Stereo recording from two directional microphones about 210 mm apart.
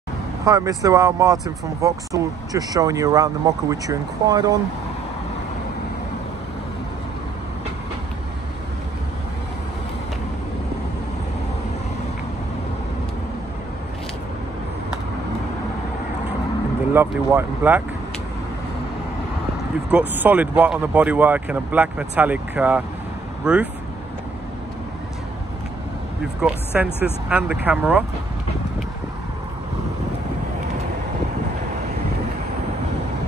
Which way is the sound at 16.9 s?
10° right (ahead or behind).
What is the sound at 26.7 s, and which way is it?
Speech, 5° right (ahead or behind).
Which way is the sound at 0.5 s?
15° right (ahead or behind).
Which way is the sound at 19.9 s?
10° right (ahead or behind).